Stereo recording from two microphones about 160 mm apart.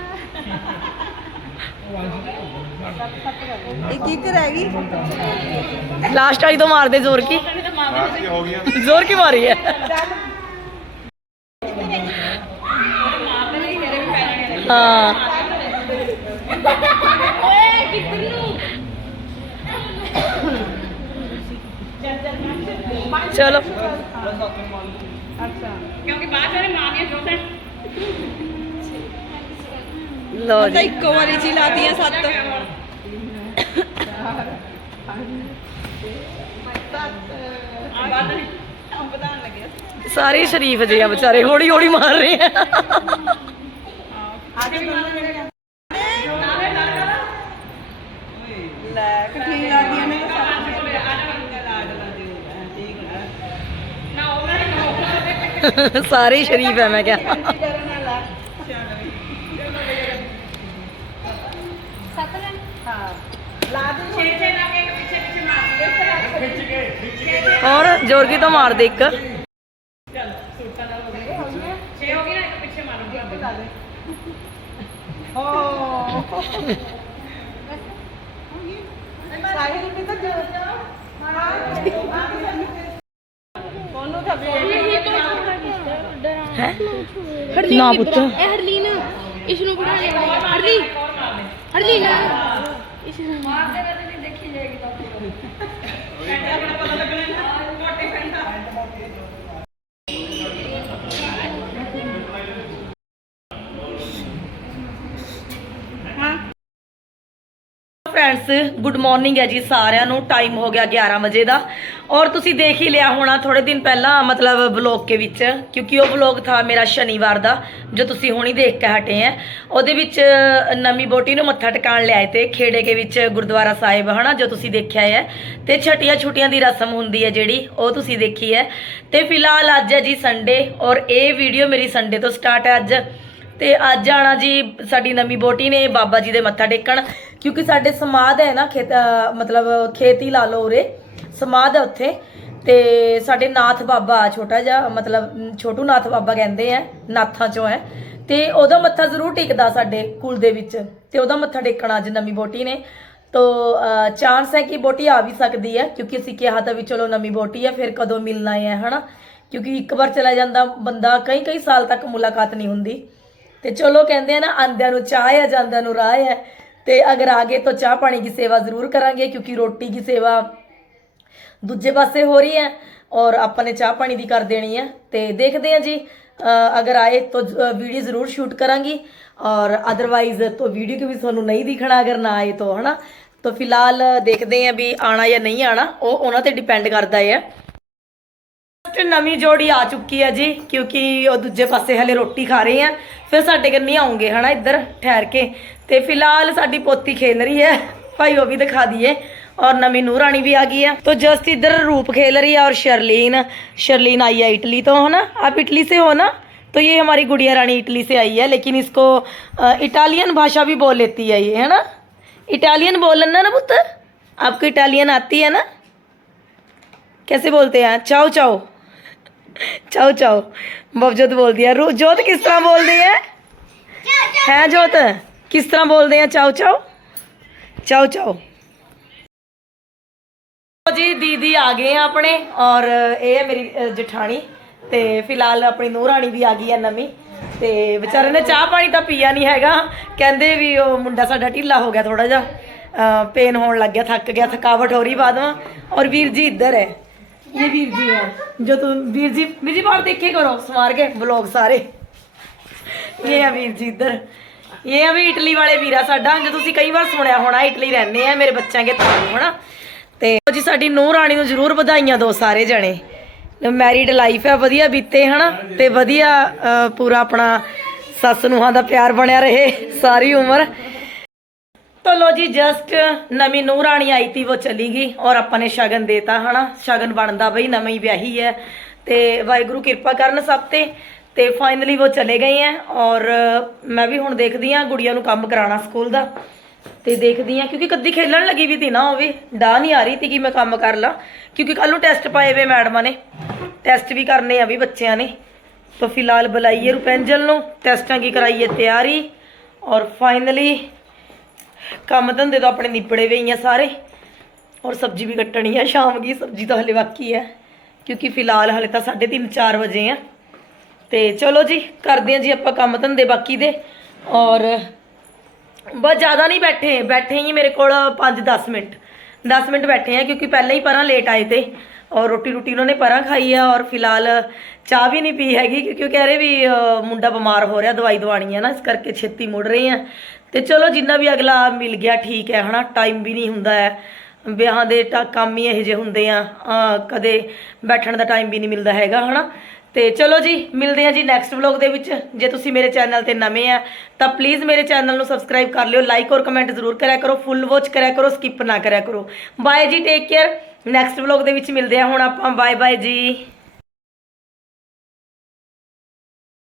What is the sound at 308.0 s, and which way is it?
A woman's voice, 25° left (ahead or behind).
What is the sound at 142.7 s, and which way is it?
A woman's voice, 5° left (ahead or behind).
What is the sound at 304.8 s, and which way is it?
Speech, centre (ahead or behind).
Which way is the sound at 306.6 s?
25° left (ahead or behind).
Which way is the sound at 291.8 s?
10° left (ahead or behind).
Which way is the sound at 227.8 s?
10° left (ahead or behind).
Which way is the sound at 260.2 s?
Centre (ahead or behind).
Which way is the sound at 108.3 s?
15° left (ahead or behind).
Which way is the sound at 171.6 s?
10° left (ahead or behind).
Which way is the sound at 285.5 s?
10° left (ahead or behind).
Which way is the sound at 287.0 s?
20° left (ahead or behind).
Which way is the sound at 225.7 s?
35° left (ahead or behind).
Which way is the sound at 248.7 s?
20° right (ahead or behind).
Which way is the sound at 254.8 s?
5° right (ahead or behind).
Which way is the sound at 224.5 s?
20° left (ahead or behind).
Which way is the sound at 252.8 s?
10° right (ahead or behind).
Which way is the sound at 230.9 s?
5° left (ahead or behind).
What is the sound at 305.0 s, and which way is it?
A woman's voice, 15° left (ahead or behind).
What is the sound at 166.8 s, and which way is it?
A woman's voice, 10° left (ahead or behind).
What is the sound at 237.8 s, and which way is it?
A woman's voice, 15° right (ahead or behind).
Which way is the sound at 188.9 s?
10° left (ahead or behind).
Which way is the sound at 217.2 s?
Centre (ahead or behind).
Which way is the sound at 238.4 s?
Centre (ahead or behind).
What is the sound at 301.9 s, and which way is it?
A woman's voice, 10° left (ahead or behind).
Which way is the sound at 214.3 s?
5° left (ahead or behind).